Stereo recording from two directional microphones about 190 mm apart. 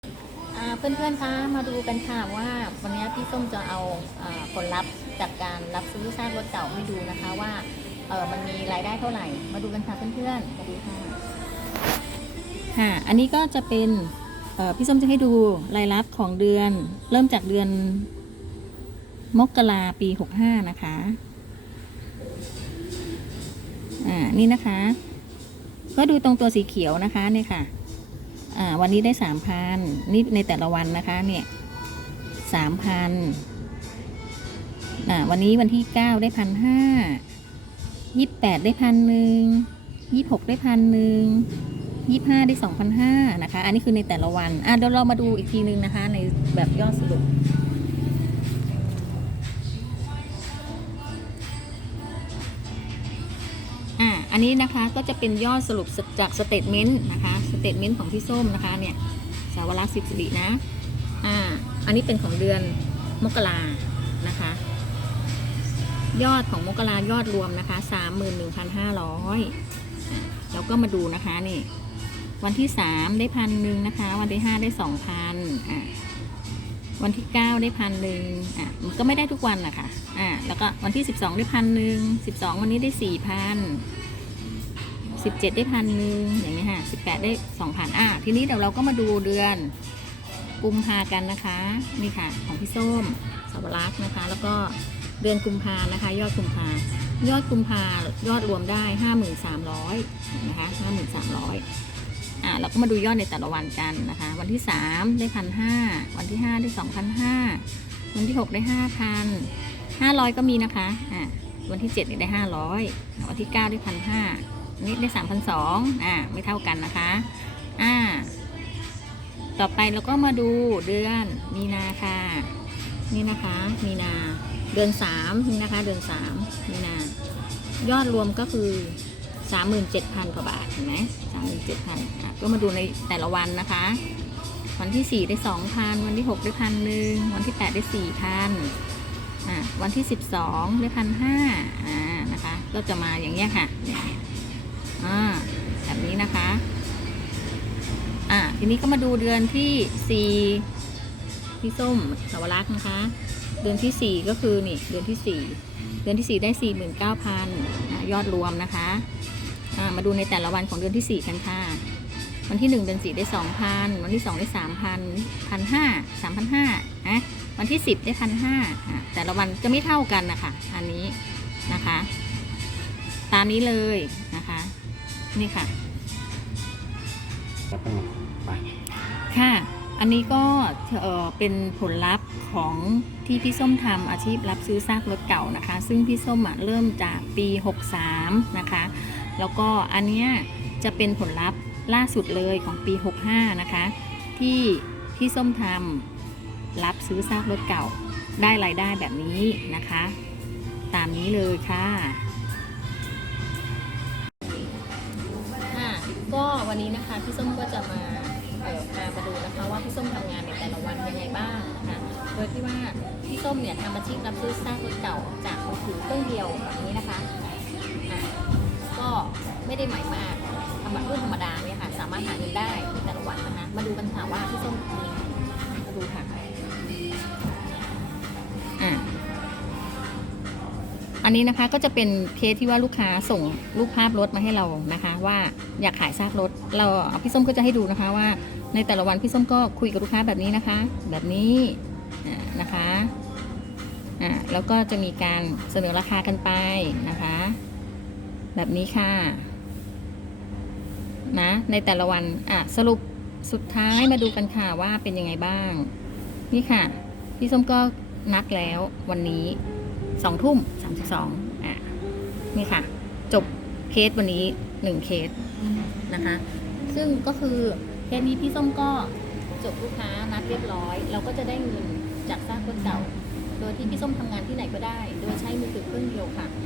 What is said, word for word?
เพื่อนๆคะมาดูกันค่ะว่าวันนี้พี่ส้มจะเอาผลลัพธ์จากการรับซื้อซากรถเก่าให้ดูนะคะว่าเออมันมีรายได้เท่าไหร่มาดูกันค่ะเพื่อนๆมาดูค่ะค่ะอันนี้ก็จะเป็นพี่ส้มจะให้ดูรายรับของเดือนเริ่มจากเดือนมกราปีหกห้านะคะอ่านี่นะคะก็ดูตรงตัวสีเขียวนะคะเนี่ยค่ะอ่าวันนี้ได้สามพันนี่ในแต่ละวันนะคะเนี่ยสามพันอ่าวันนี้วันที่เก้าได้พันห้ายี่สิบแปดได้พันหนึ่งยี่สิบหกได้พันหนึ่งยี่สิบห้าได้สองพันห้านะคะอันนี้คือในแต่ละวันอ่ะเดี๋ยวเรามาดูอีกทีนึงนะคะในแบบยอดสรุปอ่ะอันนี้นะคะก็จะเป็นยอดสรุปจากสเตทเมนต์นะคะสเตทเมนต์ของพี่ส้มนะคะเนี่ยสาวรักษ์สิบสิรินะอ่าอันนี้เป็นของเดือนมกรานะคะยอดของมกรายอดรวมนะคะ สามหมื่นหนึ่งพันห้าร้อย เราก็มาดูนะคะนี่วันที่สามได้พันหนึ่งนะคะวันที่ห้าได้สองพันอ่ะวันที่เก้าได้พันหนึ่งอ่ะมันก็ไม่ได้ทุกวันนะคะอ่ะแล้วก็วันที่สิบสองได้พันหนึ่งสิบสองวันนี้ได้สี่พันสิบเจ็ดได้พันหนึ่งอย่างนี้ค่ะสิบแปดได้สองพันอ่ะทีนี้เดี๋ยวเราก็มาดูเดือนกุมภากันนะคะนี่ค่ะของพี่ส้มสาวรักษ์นะคะแล้วก็เดือนกุมภานะคะยอดกุมภายอดกุมภายอดรวมได้ห้าหมื่นสามร้อยนะคะห้าหมื่นสามร้อยอ่ะเราก็มาดูยอดในแต่ละวันกันนะคะวันที่สามได้พันห้าวันที่ห้าได้สองพันห้าวันที่หกได้ห้าพันห้าร้อยก็มีนะคะอ่ะวันที่เจ็ดได้ห้าร้อยวันที่เก้าได้พันห้านี่ได้สามพันสองอ่ะไม่เท่ากันนะคะอ่าต่อไปเราก็มาดูเดือนมีนาค่ะนี่นะคะมีนาเดือนสามนี่นะคะเดือนสามมีนายอดรวมก็คือสามหมื่นเจ็ดพันกว่าบาทเห็นไหมสามหมื่นเจ็ดพันก็มาดูในแต่ละวันนะคะวันที่สี่ได้สองพันวันที่หกได้พันหนึ่งวันที่แปดได้สี่พันอ่าวันที่สิบสองได้พันห้าอ่านะคะก็จะมาอย่างเงี้ยค่ะอ่าแบบนี้นะคะอ่าทีนี้ก็มาดูเดือนที่สี่พี่ส้มสาวรักษ์นะคะเดือนที่สี่ก็คือนี่เดือนที่สี่เดือนที่สี่ได้ สี่หมื่นเก้าพัน ยอดรวมนะคะมาดูในแต่ละวันของเดือนที่สี่กันค่ะวันที่หนึ่งเดือนสี่ได้ สองพัน วันที่สองได้ สามพัน หนึ่งพันห้าร้อย สามพันห้าร้อยนะวันที่สิบได้ หนึ่งพันห้าร้อย แต่ละวันจะไม่เท่ากันนะคะอันนี้นะคะตามนี้เลยนะคะนี่ค่ะค่ะอันนี้ก็เอ่อเป็นผลลัพธ์ของที่พี่ส้มทำอาชีพรับซื้อซากรถเก่านะคะซึ่งพี่ส้มอ่ะเริ่มจากปีหกสามนะคะแล้วก็อันเนี้ยจะเป็นผลลัพธ์ล่าสุดเลยของปีหกห้านะคะที่พี่ส้มทำรับซื้อซากรถเก่าได้รายได้แบบนี้นะคะตามนี้เลยค่ะก็วันนี้นะคะพี่ส้มก็จะมาเอ่อพามาดูนะคะว่าพี่ส้มทำงานในแต่ละวันยังไงบ้างนะคะโดยที่ว่าพี่ส้มเนี่ยทำอาชีพรับซื้อซากรถเก่าจากมือถือเครื่องเดียวแบบนี้นะคะอ่ะก็ไม่ได้ใหม่มากทำแบบรุ่นธรรมดาเนี่ยค่ะสามารถหาเงินได้ในแต่ละวันนะคะมาดูกันค่ะว่าพี่ส้มมีมาดูค่ะอ่ะอันนี้นะคะก็จะเป็นเคสที่ว่าลูกค้าส่งรูปภาพรถมาให้เรานะคะว่าอยากขายซากรถเราพี่ส้มก็จะให้ดูนะคะว่าในแต่ละวันพี่ส้มก็คุยกับลูกค้าแบบนี้นะคะแบบนี้นะคะอ่าแล้วก็จะมีการเสนอราคากันไปนะคะแบบนี้ค่ะนะในแต่ละวันอ่ะสรุปสุดท้ายมาดูกันค่ะว่าเป็นยังไงบ้างนี่ค่ะพี่ส้มก็นัดแล้ววันนี้สองทุ่มสามสิบสองอ่ะนี่ค่ะจบเคสวันนี้หนึ่งเคสนะคะซึ่งก็คือเคสนี้พี่ส้มก็จบลูกค้านัดเรียบร้อยเราก็จะได้เงินจากซากรถเก่าโดยที่พี่ส้มทำงานที่ไหนก็ได้โดยใช้มือถือเครื่องเดียวค่ะ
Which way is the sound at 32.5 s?
40° right (ahead or behind).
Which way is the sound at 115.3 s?
25° left (ahead or behind).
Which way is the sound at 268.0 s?
5° left (ahead or behind).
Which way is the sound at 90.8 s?
35° left (ahead or behind).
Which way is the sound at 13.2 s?
30° right (ahead or behind).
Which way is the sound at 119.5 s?
30° left (ahead or behind).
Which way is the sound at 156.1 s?
30° left (ahead or behind).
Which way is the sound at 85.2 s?
30° left (ahead or behind).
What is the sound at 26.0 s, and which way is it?
Speech, 40° right (ahead or behind).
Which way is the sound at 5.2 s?
Centre (ahead or behind).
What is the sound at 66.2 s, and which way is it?
A woman's voice, 35° left (ahead or behind).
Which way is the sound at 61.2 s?
25° left (ahead or behind).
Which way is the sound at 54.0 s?
30° left (ahead or behind).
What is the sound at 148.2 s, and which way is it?
Speech, 30° left (ahead or behind).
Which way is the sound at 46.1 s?
50° right (ahead or behind).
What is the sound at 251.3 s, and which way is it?
Speech, 45° left (ahead or behind).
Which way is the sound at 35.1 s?
40° right (ahead or behind).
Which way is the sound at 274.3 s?
Centre (ahead or behind).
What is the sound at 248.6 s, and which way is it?
Speech, 45° left (ahead or behind).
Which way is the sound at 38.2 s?
40° right (ahead or behind).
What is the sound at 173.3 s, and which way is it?
Speech, 25° left (ahead or behind).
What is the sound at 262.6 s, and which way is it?
A woman's voice, 35° left (ahead or behind).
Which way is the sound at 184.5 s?
35° left (ahead or behind).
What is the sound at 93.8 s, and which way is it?
Speech, 35° left (ahead or behind).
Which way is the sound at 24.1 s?
40° right (ahead or behind).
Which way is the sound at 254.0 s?
45° left (ahead or behind).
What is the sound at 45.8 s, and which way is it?
Speech, 55° right (ahead or behind).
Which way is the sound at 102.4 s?
30° left (ahead or behind).